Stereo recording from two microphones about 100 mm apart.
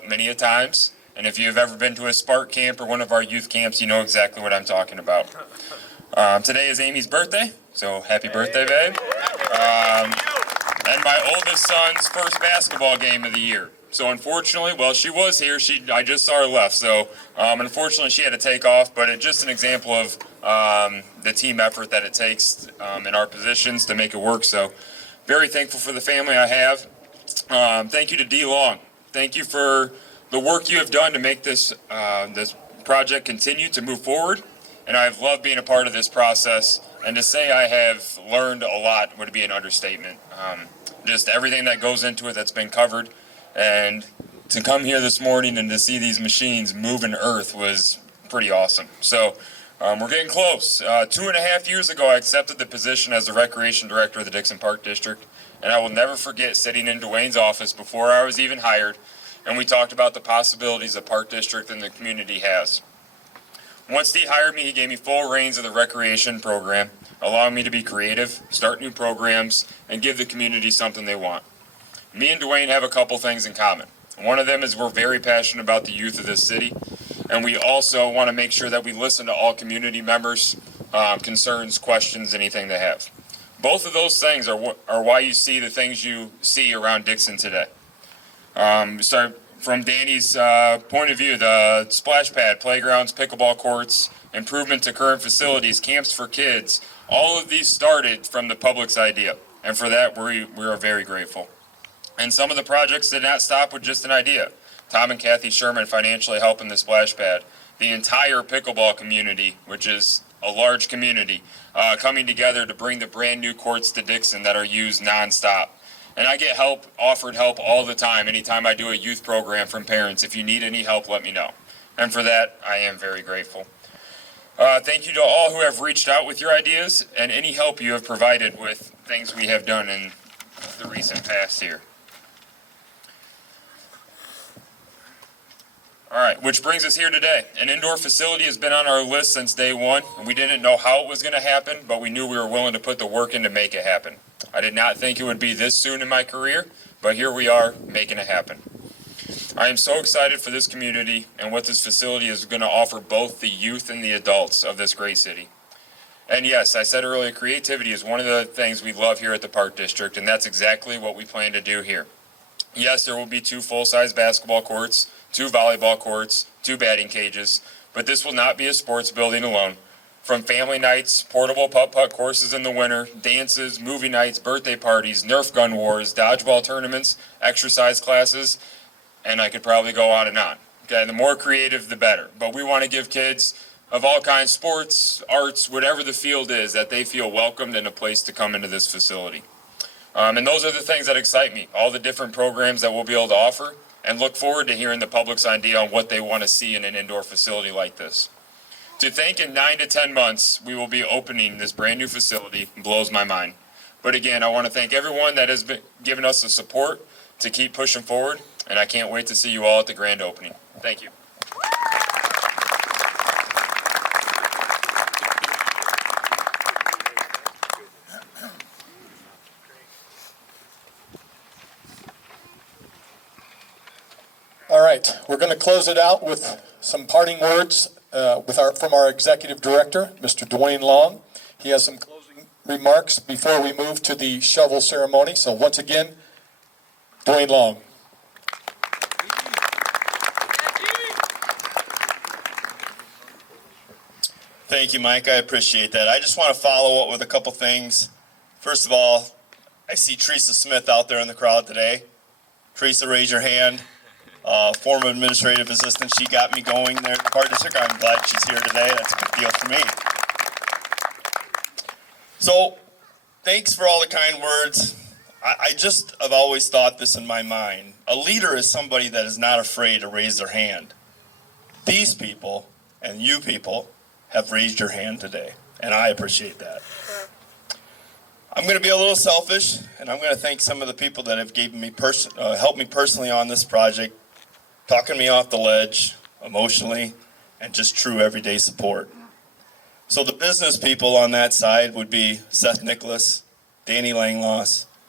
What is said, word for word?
many a times. And if you've ever been to a Spark camp or one of our youth camps, you know exactly what I'm talking about. Um, today is Amy's birthday, so happy birthday, babe. Um, and my oldest son's first basketball game of the year. So unfortunately, well, she was here. She, I just saw her left. So um, unfortunately, she had to take off. But it's just an example of um, the team effort that it takes um, in our positions to make it work. So very thankful for the family I have. Um, thank you to D. Long. Thank you for the work you have done to make this uh, this project continue to move forward. And I've loved being a part of this process. And to say I have learned a lot would be an understatement. Um, just everything that goes into it that's been covered. And to come here this morning and to see these machines moving earth was pretty awesome. So um, we're getting close. Uh, two and a half years ago, I accepted the position as the recreation director of the Dixon Park District. And I will never forget sitting in Dwayne's office before I was even hired. And we talked about the possibilities the Park District and the community has. Once he hired me, he gave me full reins of the recreation program, allowing me to be creative, start new programs, and give the community something they want. Me and Dwayne have a couple things in common. One of them is we're very passionate about the youth of this city, and we also want to make sure that we listen to all community members' um, concerns, questions, anything they have. Both of those things are, wh- are why you see the things you see around Dixon today. Um, start from Danny's uh, point of view, the splash pad, playgrounds, pickleball courts, improvement to current facilities, camps for kids, all of these started from the public's idea, and for that we, we are very grateful. And some of the projects did not stop with just an idea. Tom and Kathy Sherman financially helping the splash pad. The entire pickleball community, which is a large community, uh, coming together to bring the brand new courts to Dixon that are used nonstop. And I get help, offered help all the time, anytime I do a youth program from parents. If you need any help, let me know. And for that, I am very grateful. Uh, thank you to all who have reached out with your ideas and any help you have provided with things we have done in the recent past here. All right, which brings us here today. An indoor facility has been on our list since day one, and we didn't know how it was going to happen, but we knew we were willing to put the work in to make it happen. I did not think it would be this soon in my career, but here we are making it happen. I am so excited for this community and what this facility is going to offer both the youth and the adults of this great city. And yes, I said earlier, creativity is one of the things we love here at the Park District, and that's exactly what we plan to do here. Yes, there will be two full-size basketball courts, two volleyball courts, two batting cages, but this will not be a sports building alone. From family nights, portable putt-putt courses in the winter, dances, movie nights, birthday parties, Nerf gun wars, dodgeball tournaments, exercise classes, and I could probably go on and on. Okay, the more creative, the better. But we want to give kids of all kinds, sports, arts, whatever the field is, that they feel welcomed and a place to come into this facility. Um, and those are the things that excite me, all the different programs that we'll be able to offer, and look forward to hearing the public's idea on what they want to see in an indoor facility like this. To think in nine to ten months we will be opening this brand new facility blows my mind. But again, I want to thank everyone that has been given us the support to keep pushing forward, and I can't wait to see you all at the grand opening. Thank you. All right, we're going to close it out with some parting words uh, with our, from our Executive Director, Mister Dwayne Long. He has some closing remarks before we move to the shovel ceremony. So once again, Dwayne Long. Thank you, Mike. I appreciate that. I just want to follow up with a couple things. First of all, I see Teresa Smith out there in the crowd today. Teresa, raise your hand. Uh, former administrative assistant, she got me going there at the Park District. I'm glad she's here today. That's a big deal for me. So, thanks for all the kind words. I, I just have always thought this in my mind. A leader is somebody that is not afraid to raise their hand. These people, and you people, have raised your hand today, and I appreciate that. I'm going to be a little selfish, and I'm going to thank some of the people that have given me pers- uh, helped me personally on this project, talking me off the ledge emotionally, and just true everyday support. So the business people on that side would be Seth Nicholas, Danny Langloss,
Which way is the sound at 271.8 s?
20° right (ahead or behind).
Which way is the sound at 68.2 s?
20° right (ahead or behind).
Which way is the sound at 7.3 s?
20° left (ahead or behind).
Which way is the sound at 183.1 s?
20° left (ahead or behind).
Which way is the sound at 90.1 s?
20° left (ahead or behind).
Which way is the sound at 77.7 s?
20° right (ahead or behind).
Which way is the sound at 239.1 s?
10° left (ahead or behind).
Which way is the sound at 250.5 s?
20° right (ahead or behind).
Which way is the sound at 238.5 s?
10° left (ahead or behind).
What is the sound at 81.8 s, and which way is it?
Speech, 20° right (ahead or behind).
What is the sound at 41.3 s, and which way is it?
A man's voice, 20° right (ahead or behind).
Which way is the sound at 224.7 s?
20° right (ahead or behind).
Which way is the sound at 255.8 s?
20° right (ahead or behind).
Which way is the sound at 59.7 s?
20° right (ahead or behind).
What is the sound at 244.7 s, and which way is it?
A man's voice, 20° right (ahead or behind).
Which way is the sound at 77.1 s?
25° right (ahead or behind).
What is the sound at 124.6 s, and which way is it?
A man's voice, 20° right (ahead or behind).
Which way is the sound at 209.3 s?
20° right (ahead or behind).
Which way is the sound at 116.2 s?
20° left (ahead or behind).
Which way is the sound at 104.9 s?
20° right (ahead or behind).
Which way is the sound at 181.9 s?
20° right (ahead or behind).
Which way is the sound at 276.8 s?
30° left (ahead or behind).